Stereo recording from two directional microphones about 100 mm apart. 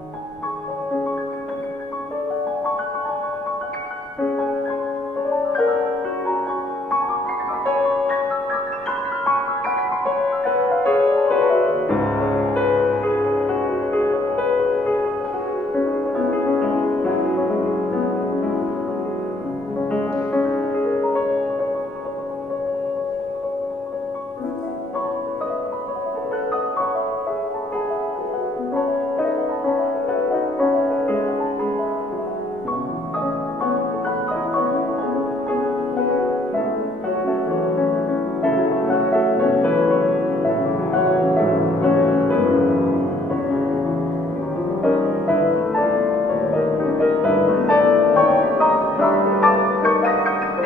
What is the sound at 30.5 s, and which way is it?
Music, 15° left (ahead or behind).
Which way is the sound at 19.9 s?
15° left (ahead or behind).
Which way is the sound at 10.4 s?
10° left (ahead or behind).